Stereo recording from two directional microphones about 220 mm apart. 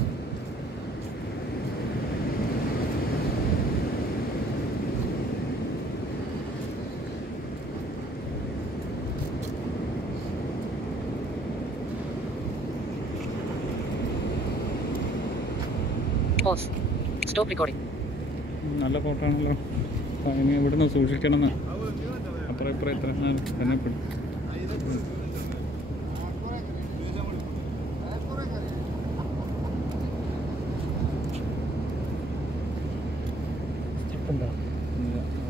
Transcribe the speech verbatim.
Pause. Stop recording. നല്ല ഫോട്ടോയാണല്ലോ. ഇനി ഇവിടുന്ന് സൂക്ഷിക്കണം എന്ന് അപ്പുറം ഇപ്പുറം എത്ര തന്നെ പെടും.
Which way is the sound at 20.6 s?
50° left (ahead or behind).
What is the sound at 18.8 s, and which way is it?
Speech, 55° left (ahead or behind).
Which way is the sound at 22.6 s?
45° left (ahead or behind).